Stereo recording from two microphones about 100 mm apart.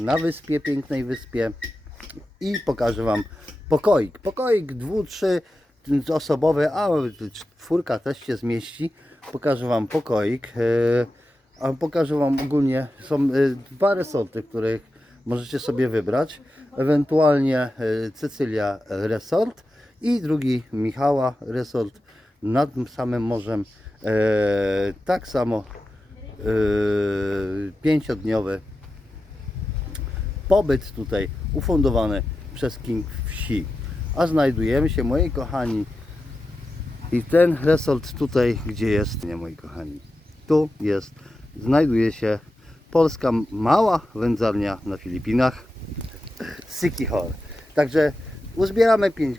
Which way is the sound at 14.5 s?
15° right (ahead or behind).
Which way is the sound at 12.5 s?
25° right (ahead or behind).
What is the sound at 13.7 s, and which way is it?
Speech, 20° right (ahead or behind).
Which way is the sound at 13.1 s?
5° right (ahead or behind).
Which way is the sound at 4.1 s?
25° right (ahead or behind).